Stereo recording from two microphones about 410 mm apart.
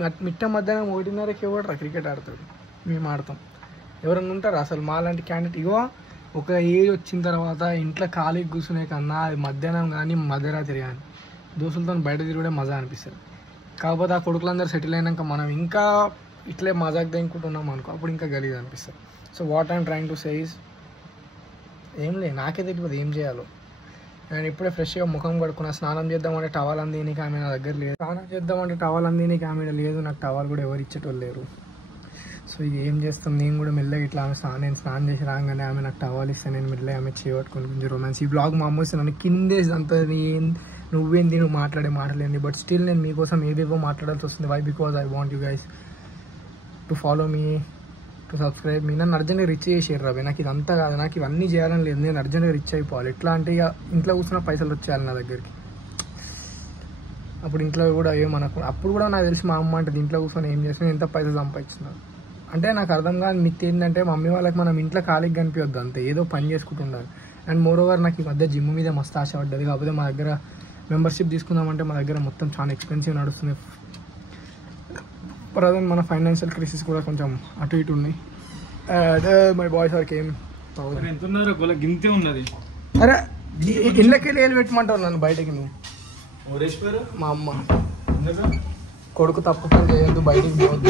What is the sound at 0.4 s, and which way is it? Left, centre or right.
Speech, centre.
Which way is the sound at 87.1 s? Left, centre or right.
Centre.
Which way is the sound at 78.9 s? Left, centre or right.
Centre.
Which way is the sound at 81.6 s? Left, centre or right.
Centre.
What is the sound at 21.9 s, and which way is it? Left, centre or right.
Speech, centre.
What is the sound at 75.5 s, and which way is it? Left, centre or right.
Speech, centre.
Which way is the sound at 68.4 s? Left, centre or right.
Centre.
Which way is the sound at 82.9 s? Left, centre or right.
Centre.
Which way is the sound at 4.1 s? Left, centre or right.
Centre.